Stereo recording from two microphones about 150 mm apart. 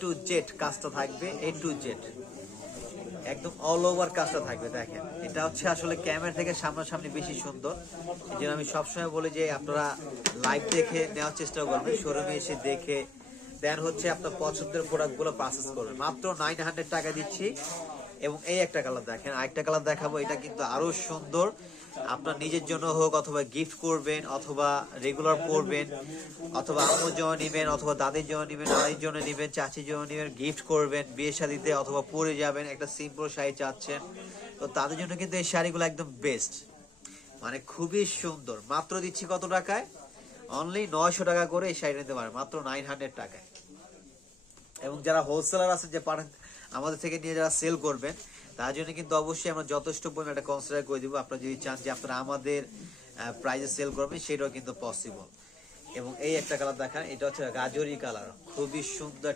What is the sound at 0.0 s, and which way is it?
A man's voice, 10° left (ahead or behind).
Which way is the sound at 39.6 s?
Centre (ahead or behind).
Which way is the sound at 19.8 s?
5° left (ahead or behind).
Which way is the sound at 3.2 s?
10° left (ahead or behind).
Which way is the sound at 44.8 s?
10° left (ahead or behind).